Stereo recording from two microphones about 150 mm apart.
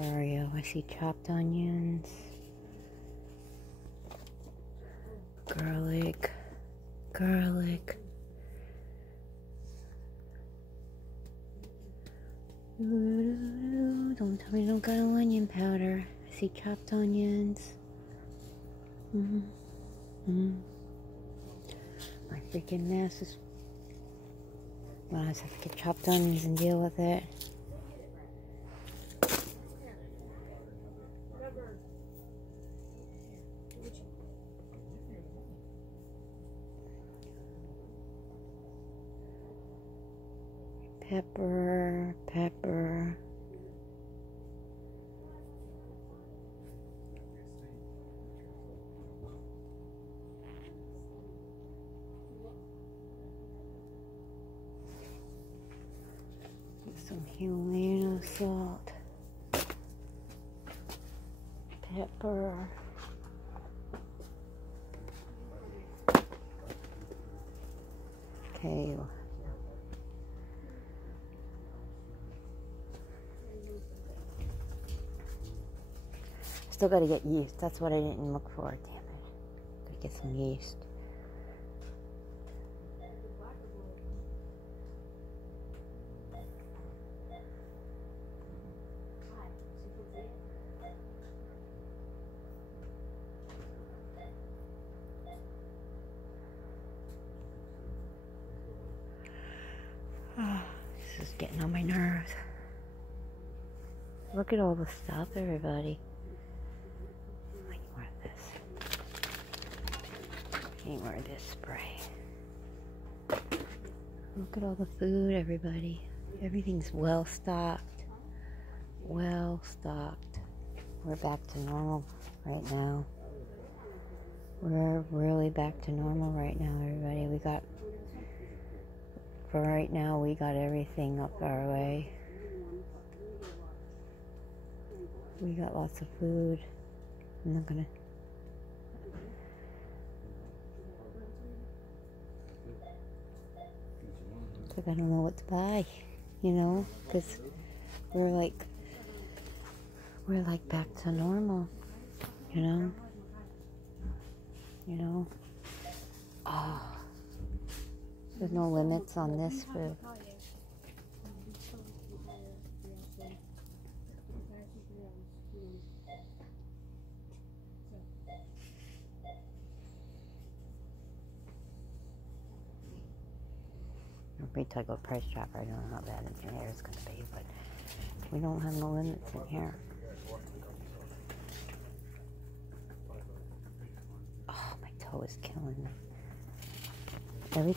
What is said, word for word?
Where are you? I see chopped onions, garlic, garlic. Don't tell me you don't got no onion powder. I see chopped onions. Mm-hmm. Mm-hmm. My freaking mess is... Well, I just have to get chopped onions and deal with it. Pepper, pepper. Some Himalayan salt. Pepper. Okay. Still gotta get yeast. That's what I didn't look for. Damn it. Gotta get some yeast. Oh, this is getting on my nerves. Look at all the stuff, everybody. Can't wear this spray. Look at all the food, everybody. Everything's well stocked. Well stocked. We're back to normal right now. We're really back to normal right now, everybody. We got, for right now, we got everything up our way. We got lots of food. I'm not gonna... Like I don't know what to buy, you know, because we're like, we're like back to normal, you know, you know, oh, there's no limits on this food. Wait till I go Price Chopper. I don't know how bad in here is going to be, but we don't have no limits in here. Oh, my toe is killing me. Every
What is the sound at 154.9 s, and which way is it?
Speech, 45° left (ahead or behind).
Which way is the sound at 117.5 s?
10° left (ahead or behind).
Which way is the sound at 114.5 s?
25° left (ahead or behind).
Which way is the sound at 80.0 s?
30° left (ahead or behind).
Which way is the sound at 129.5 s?
50° left (ahead or behind).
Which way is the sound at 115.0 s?
5° left (ahead or behind).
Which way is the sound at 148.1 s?
40° left (ahead or behind).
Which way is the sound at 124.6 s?
30° left (ahead or behind).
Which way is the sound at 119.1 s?
10° left (ahead or behind).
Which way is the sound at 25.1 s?
55° left (ahead or behind).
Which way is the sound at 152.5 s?
45° left (ahead or behind).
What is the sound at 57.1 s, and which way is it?
Music, 55° left (ahead or behind).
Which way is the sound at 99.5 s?
60° left (ahead or behind).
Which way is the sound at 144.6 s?
45° left (ahead or behind).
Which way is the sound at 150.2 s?
25° left (ahead or behind).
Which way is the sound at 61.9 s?
30° left (ahead or behind).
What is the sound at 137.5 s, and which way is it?
Speech, 50° left (ahead or behind).